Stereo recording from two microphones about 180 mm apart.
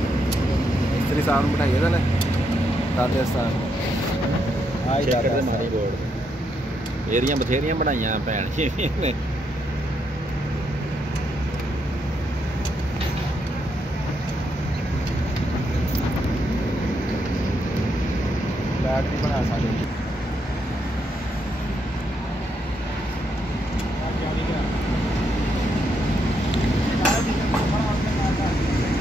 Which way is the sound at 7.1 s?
45° right (ahead or behind).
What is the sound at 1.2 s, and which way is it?
Speech, 10° left (ahead or behind).